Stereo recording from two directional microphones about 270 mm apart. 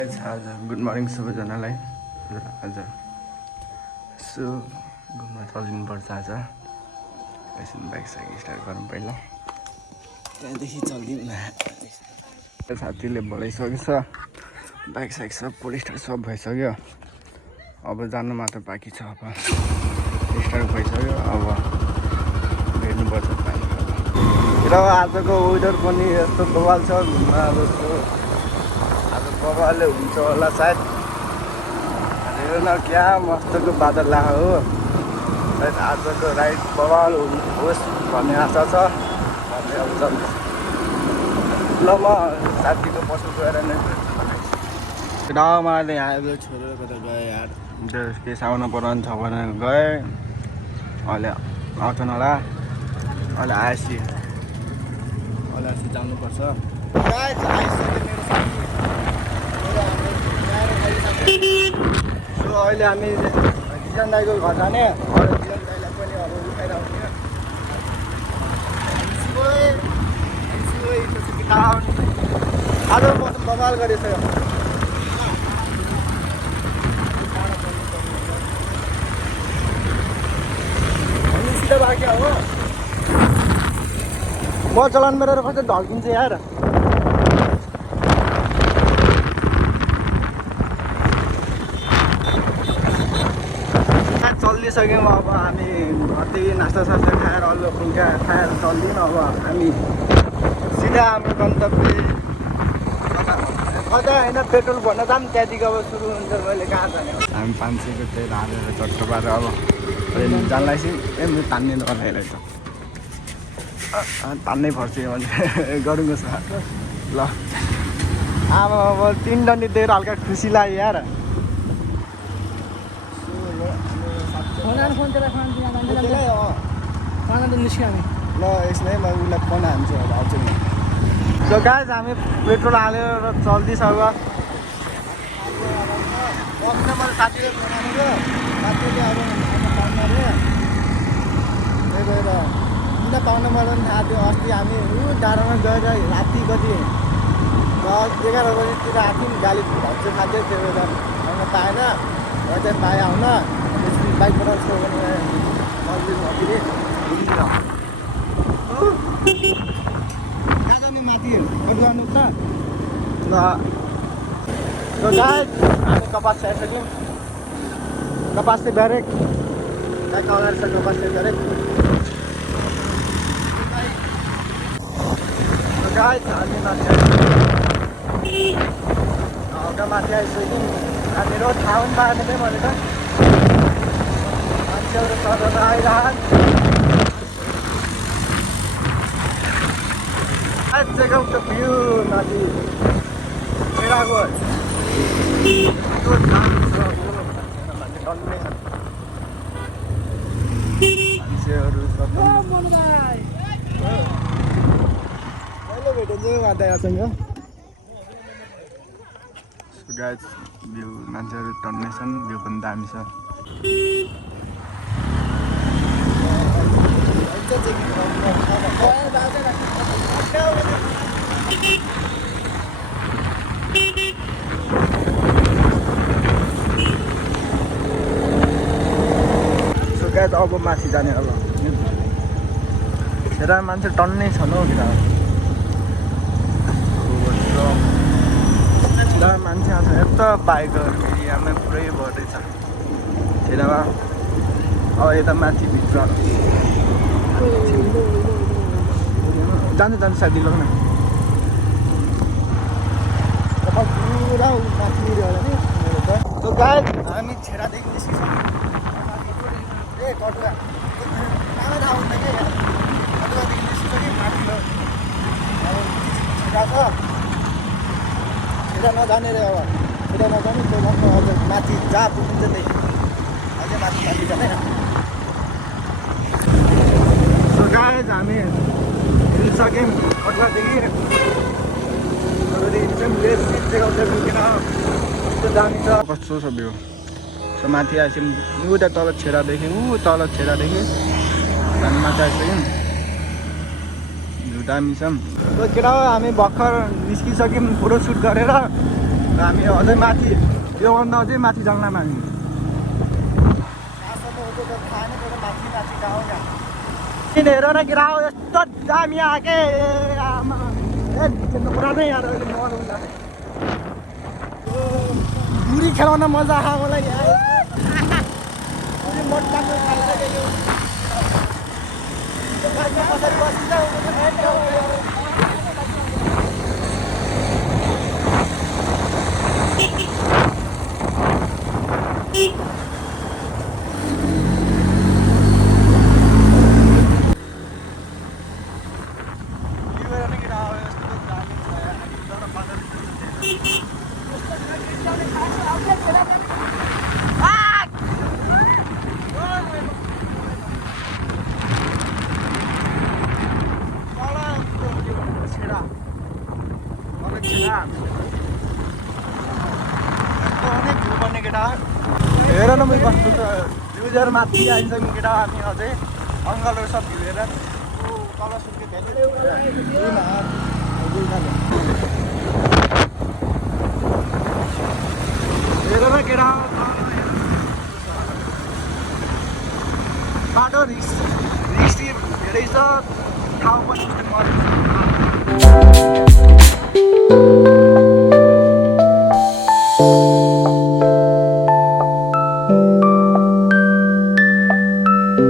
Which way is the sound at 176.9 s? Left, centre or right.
Centre.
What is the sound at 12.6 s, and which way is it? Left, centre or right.
A man's voice, centre.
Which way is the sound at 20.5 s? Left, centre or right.
Centre.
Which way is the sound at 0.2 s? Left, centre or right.
Centre.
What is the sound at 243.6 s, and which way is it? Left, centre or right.
Speech, centre.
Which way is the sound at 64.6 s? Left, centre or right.
Right.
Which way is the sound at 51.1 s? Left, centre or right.
Centre.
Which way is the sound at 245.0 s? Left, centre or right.
Centre.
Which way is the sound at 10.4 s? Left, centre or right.
Centre.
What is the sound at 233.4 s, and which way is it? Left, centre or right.
Speech, centre.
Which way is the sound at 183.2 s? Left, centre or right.
Centre.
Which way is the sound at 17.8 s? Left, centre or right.
Centre.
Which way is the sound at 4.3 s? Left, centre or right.
Centre.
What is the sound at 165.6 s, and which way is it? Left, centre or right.
Speech, centre.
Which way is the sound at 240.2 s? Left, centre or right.
Centre.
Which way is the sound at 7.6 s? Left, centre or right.
Centre.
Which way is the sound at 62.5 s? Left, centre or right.
Centre.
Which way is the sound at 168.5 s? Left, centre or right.
Centre.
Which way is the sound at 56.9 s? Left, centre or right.
Centre.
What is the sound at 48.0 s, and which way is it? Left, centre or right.
Speech, centre.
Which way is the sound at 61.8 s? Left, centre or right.
Centre.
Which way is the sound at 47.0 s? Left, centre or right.
Left.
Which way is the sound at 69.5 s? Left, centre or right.
Centre.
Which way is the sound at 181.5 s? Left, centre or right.
Centre.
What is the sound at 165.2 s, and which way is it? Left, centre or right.
Speech, centre.